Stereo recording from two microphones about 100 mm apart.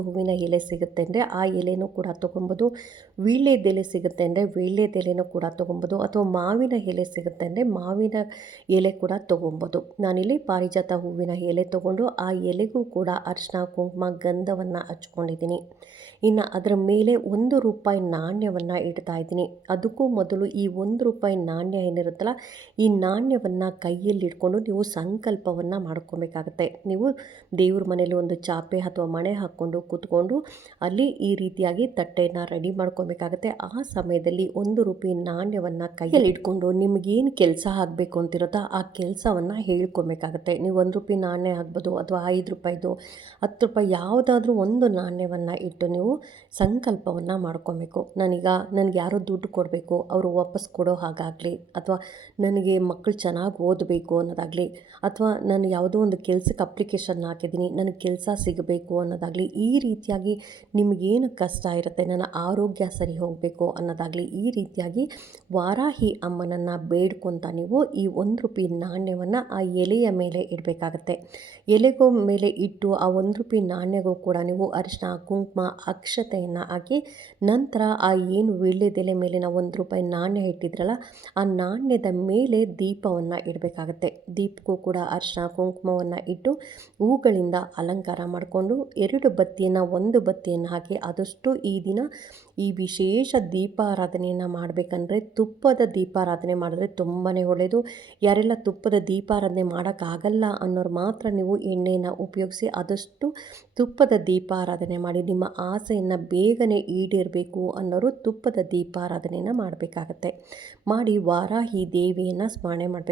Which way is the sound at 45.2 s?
45° right (ahead or behind).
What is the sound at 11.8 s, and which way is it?
A woman's voice, 35° right (ahead or behind).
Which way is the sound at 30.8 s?
50° right (ahead or behind).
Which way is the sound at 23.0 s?
50° right (ahead or behind).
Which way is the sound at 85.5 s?
30° right (ahead or behind).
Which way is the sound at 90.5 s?
50° right (ahead or behind).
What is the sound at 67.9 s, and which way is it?
A woman's voice, 45° right (ahead or behind).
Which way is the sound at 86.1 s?
50° right (ahead or behind).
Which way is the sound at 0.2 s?
45° right (ahead or behind).